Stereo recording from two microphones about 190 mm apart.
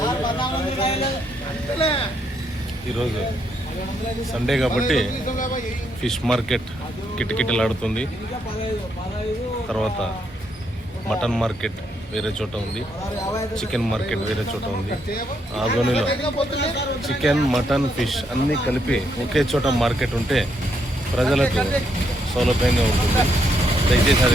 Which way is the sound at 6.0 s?
5° left (ahead or behind).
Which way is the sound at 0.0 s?
25° left (ahead or behind).